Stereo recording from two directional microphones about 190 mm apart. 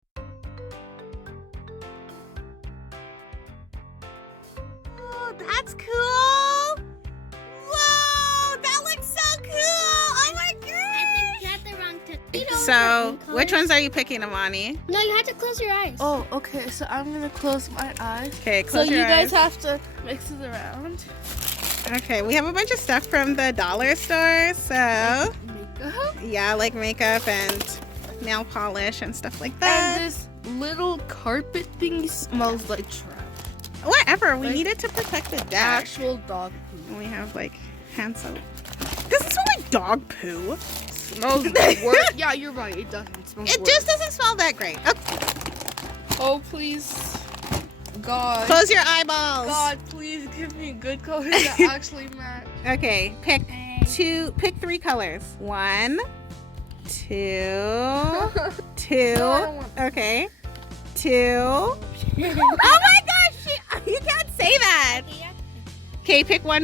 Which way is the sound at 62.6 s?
10° right (ahead or behind).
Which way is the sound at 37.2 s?
5° right (ahead or behind).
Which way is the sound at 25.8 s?
20° right (ahead or behind).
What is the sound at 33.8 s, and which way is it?
Speech, 5° right (ahead or behind).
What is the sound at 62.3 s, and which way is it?
Speech, 20° right (ahead or behind).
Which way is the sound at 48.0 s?
20° right (ahead or behind).